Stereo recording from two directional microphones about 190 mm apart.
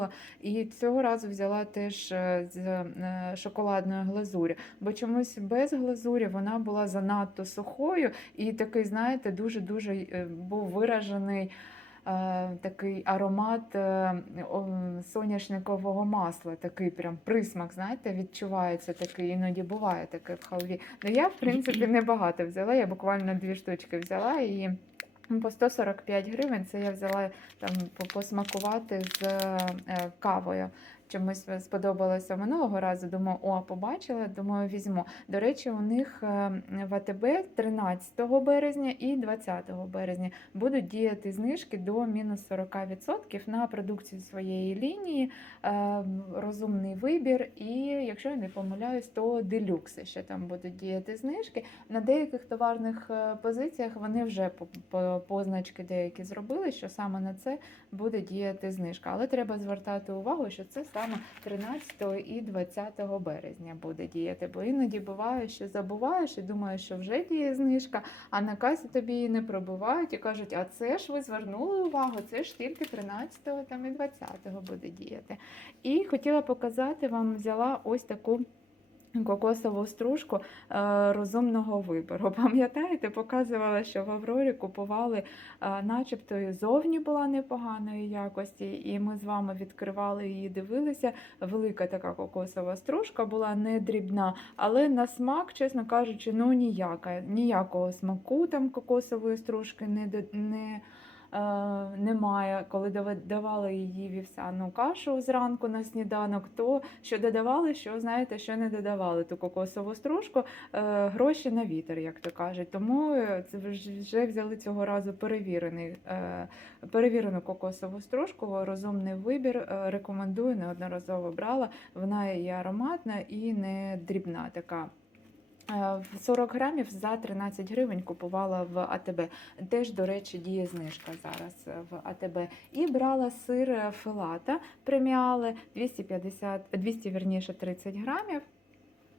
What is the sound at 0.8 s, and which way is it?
Speech, 10° left (ahead or behind).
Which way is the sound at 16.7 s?
10° left (ahead or behind).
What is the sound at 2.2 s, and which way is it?
Speech, centre (ahead or behind).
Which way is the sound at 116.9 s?
10° left (ahead or behind).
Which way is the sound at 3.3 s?
10° left (ahead or behind).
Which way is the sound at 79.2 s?
10° left (ahead or behind).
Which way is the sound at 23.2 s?
10° left (ahead or behind).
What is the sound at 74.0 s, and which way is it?
Speech, 20° left (ahead or behind).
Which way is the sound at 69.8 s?
20° left (ahead or behind).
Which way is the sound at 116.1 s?
10° left (ahead or behind).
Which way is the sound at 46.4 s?
20° left (ahead or behind).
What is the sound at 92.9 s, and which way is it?
A woman's voice, 5° left (ahead or behind).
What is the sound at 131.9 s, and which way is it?
Speech, 20° left (ahead or behind).